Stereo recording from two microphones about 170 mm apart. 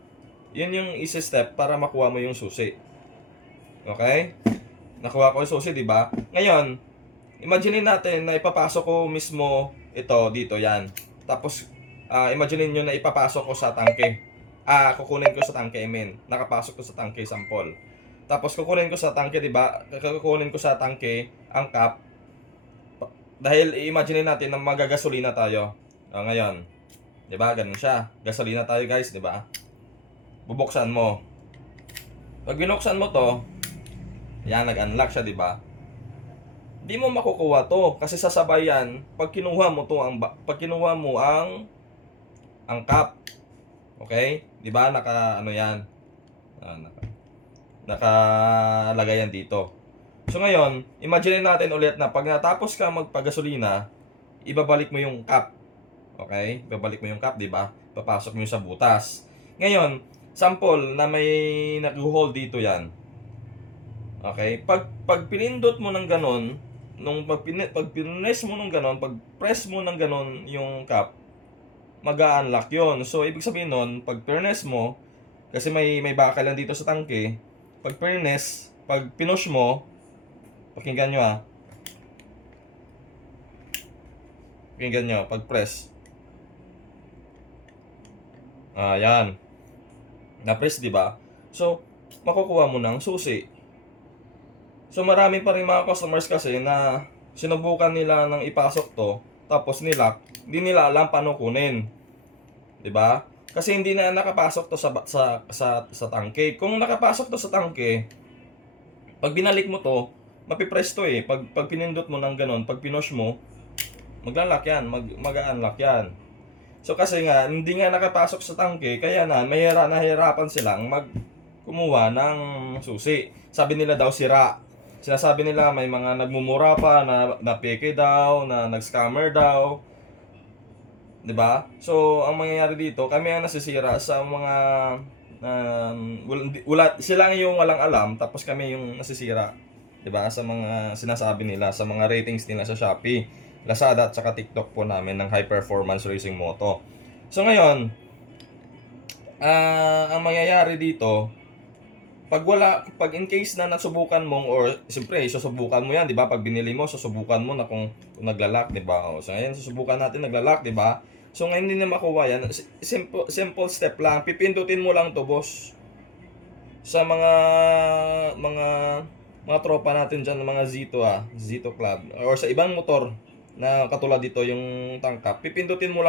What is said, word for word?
Yun yung isa-step para makuha mo yung susi. Okay? Nakuha ko yung susi, di ba? Ngayon, imagine natin na ipapasok ko mismo ito dito, yan. Tapos, uh, imagine nyo na ipapasok ko sa tangke. Ah, kukunin ko sa tangke, I mean. Nakapasok ko sa tangke, sample. Tapos, kukunin ko sa tangke, di ba? Kukunin ko sa tangke ang cap. Dahil, i-imagine natin na magagasolina tayo. Uh, ngayon, di ba? Ganun siya. Gasolina tayo, guys, di ba? Bubuksan mo. Pag binuksan mo to, yan, nag-unlock siya, di ba? Di mo makukuha to kasi sasabay yan pag kinuha mo to ang pag kinuha mo ang ang cap. Okay? Di ba? Naka ano yan? Ah, naka nakalagay yan dito. So ngayon, imagine natin ulit na pag natapos ka magpagasolina, ibabalik mo yung cap. Okay? Ibabalik mo yung cap, di ba? Papasok mo yung sa butas. Ngayon, sample na may nag-hold dito yan. Okay? Pag pag pinindot mo ng ganon, nung pag, pag pinres mo ng ganon, pag press mo ng ganon yung cap, mag-a-unlock yun. So, ibig sabihin nun, pag pinres mo, kasi may, may bakal lang dito sa tangke, pag pinres, pag pinush mo, pakinggan nyo ah. Pakinggan nyo, pag press. Ah, yan. Na-press, di ba? So, makukuha mo ng susi. So marami pa rin mga customers kasi na sinubukan nila nang ipasok to, tapos nila, hindi nila alam paano kunin. 'Di ba? Kasi hindi na nakapasok to sa sa sa sa tangke. Kung nakapasok to sa tangke, pag binalik mo to, mapipress to eh. Pag pag pinindot mo ng ganun, pag pinush mo, maglalak yan, mag mag-unlock yan. So kasi nga hindi nga nakapasok sa tangke, kaya na mahira nahirapan silang mag kumuha ng susi. Sabi nila daw sira. Sinasabi nila may mga nagmumura pa na na-peke daw, na nag-scammer daw. 'Di ba? So, ang mangyayari dito, kami ang nasisira sa mga um, wala sila yung walang alam, tapos kami yung nasisira. 'Di ba? Sa mga sinasabi nila, sa mga ratings nila sa Shopee, Lazada at saka TikTok po namin ng High Performance Racing Moto. So ngayon, uh, ang mangyayari dito, pag wala, pag in case na nasubukan mong, or siyempre, susubukan mo yan, di ba? Pag binili mo, susubukan mo na kung, kung naglalak, di ba? O, so, ngayon, susubukan natin naglalak, di ba? So, ngayon, hindi na makuha yan. Simple, simple step lang. Pipindutin mo lang to, boss. Sa mga, mga, mga tropa natin dyan, mga Zito, ah. Zito Club. Or sa ibang motor, na katulad dito, yung tangkap. Pipindutin mo lang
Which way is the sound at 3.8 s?
45° left (ahead or behind).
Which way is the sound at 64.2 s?
45° left (ahead or behind).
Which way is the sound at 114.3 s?
55° left (ahead or behind).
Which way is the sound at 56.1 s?
45° left (ahead or behind).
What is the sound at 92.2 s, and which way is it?
Speech, 50° left (ahead or behind).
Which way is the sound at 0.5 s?
45° left (ahead or behind).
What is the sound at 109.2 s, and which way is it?
Speech, 45° left (ahead or behind).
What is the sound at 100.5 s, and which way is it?
Speech, 45° left (ahead or behind).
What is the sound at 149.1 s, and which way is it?
Speech, 50° left (ahead or behind).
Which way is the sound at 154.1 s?
50° left (ahead or behind).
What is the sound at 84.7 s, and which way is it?
A man's voice, 50° left (ahead or behind).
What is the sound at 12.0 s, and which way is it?
Speech, 45° left (ahead or behind).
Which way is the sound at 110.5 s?
45° left (ahead or behind).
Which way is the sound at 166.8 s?
55° left (ahead or behind).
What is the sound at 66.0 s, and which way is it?
A man's voice, 45° left (ahead or behind).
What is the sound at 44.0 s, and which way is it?
A man's voice, 45° left (ahead or behind).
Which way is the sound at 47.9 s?
45° left (ahead or behind).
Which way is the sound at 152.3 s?
50° left (ahead or behind).